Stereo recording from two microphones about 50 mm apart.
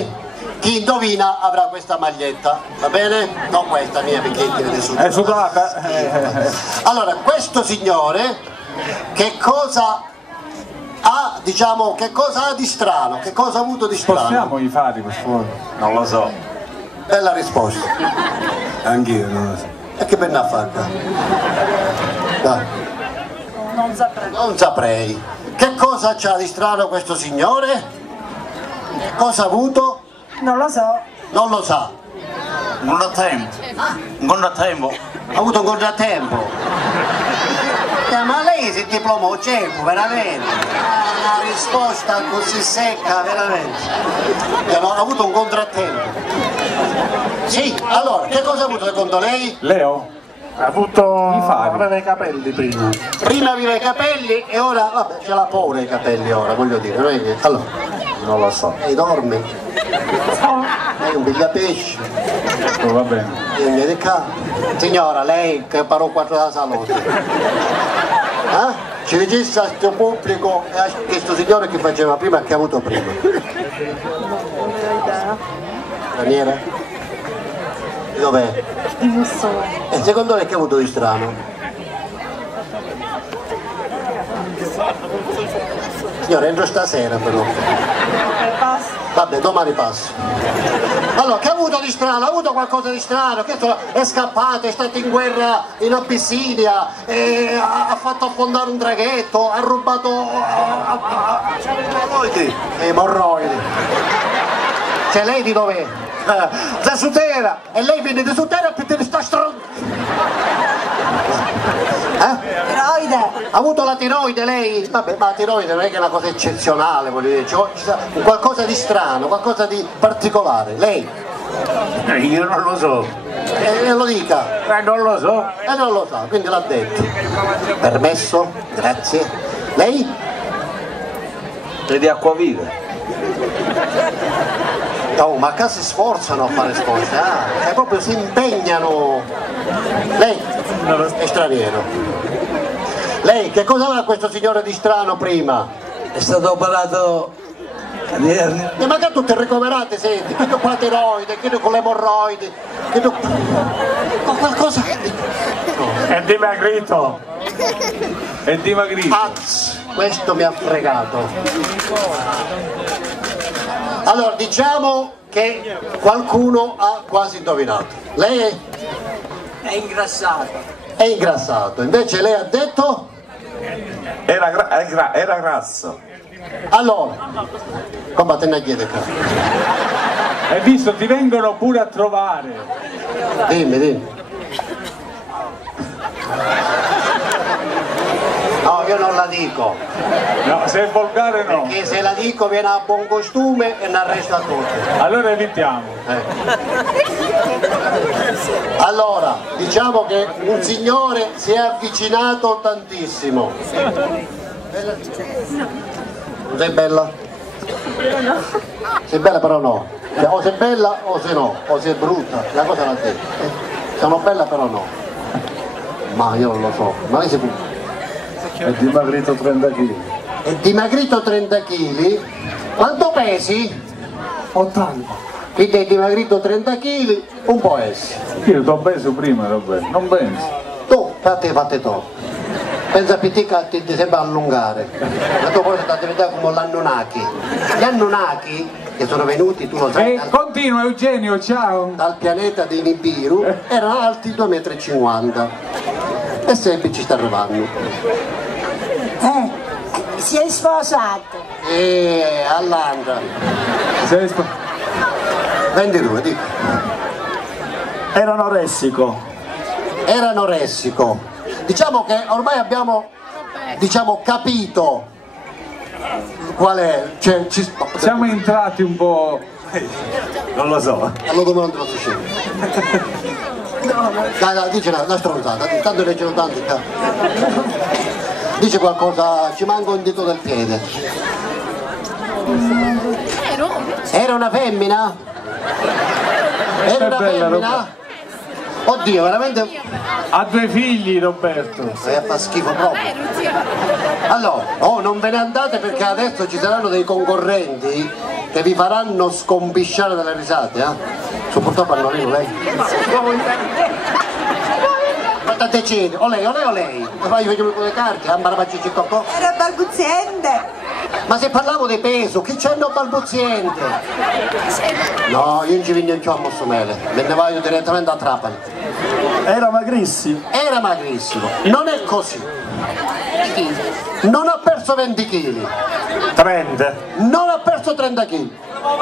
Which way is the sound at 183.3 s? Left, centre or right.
Right.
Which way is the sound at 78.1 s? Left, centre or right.
Right.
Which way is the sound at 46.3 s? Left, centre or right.
Centre.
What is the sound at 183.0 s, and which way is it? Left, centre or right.
Chatter, right.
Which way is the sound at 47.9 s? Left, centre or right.
Centre.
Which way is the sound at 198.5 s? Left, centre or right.
Centre.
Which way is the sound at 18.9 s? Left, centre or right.
Centre.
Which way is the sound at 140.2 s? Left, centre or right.
Centre.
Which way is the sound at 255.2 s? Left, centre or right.
Centre.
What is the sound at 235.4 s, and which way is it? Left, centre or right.
Chatter, centre.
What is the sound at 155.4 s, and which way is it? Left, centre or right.
Chatter, centre.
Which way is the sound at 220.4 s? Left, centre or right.
Left.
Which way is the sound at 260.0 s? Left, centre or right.
Left.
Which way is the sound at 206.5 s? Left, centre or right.
Right.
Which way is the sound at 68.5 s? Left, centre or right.
Right.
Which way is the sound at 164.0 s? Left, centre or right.
Right.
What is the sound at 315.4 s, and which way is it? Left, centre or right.
Speech, centre.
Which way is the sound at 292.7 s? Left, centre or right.
Centre.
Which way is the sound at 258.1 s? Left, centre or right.
Left.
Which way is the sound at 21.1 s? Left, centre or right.
Centre.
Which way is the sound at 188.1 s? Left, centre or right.
Centre.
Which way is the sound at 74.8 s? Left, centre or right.
Right.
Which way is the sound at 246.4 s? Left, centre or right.
Left.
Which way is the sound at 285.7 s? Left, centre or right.
Centre.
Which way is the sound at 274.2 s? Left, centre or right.
Centre.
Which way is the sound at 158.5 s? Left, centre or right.
Right.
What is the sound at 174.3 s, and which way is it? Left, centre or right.
A man's voice, right.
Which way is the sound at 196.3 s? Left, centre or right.
Centre.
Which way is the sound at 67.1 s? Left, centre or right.
Centre.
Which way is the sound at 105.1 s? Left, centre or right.
Centre.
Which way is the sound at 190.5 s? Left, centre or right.
Right.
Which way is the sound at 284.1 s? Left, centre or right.
Left.